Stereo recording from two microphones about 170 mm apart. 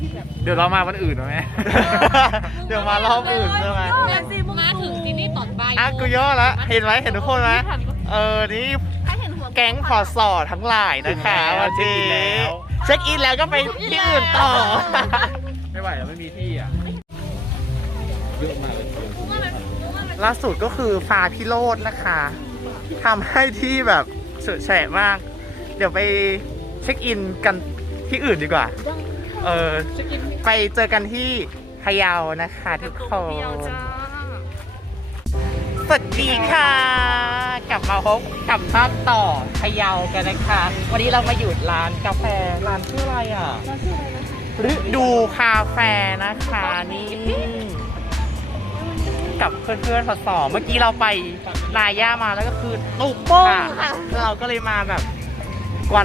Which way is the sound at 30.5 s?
20° right (ahead or behind).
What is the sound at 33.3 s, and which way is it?
Speech, 10° left (ahead or behind).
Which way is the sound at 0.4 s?
10° right (ahead or behind).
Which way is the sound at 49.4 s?
10° left (ahead or behind).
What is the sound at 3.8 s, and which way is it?
Speech, 15° right (ahead or behind).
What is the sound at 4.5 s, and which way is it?
Speech, 30° right (ahead or behind).